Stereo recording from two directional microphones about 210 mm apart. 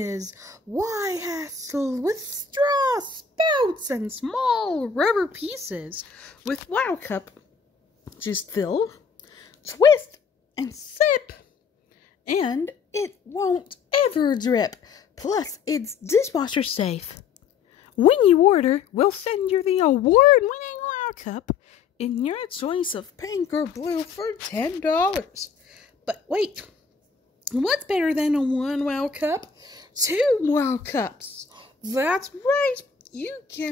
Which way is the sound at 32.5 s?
5° left (ahead or behind).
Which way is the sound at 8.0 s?
10° left (ahead or behind).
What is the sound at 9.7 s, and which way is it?
A woman's voice, 15° left (ahead or behind).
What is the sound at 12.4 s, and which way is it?
A woman's voice, 20° left (ahead or behind).